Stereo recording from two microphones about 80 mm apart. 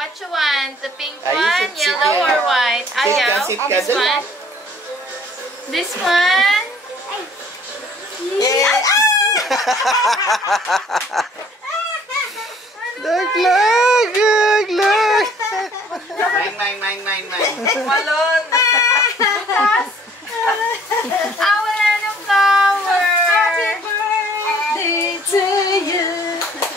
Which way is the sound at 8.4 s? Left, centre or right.
Left.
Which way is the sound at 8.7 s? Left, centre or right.
Left.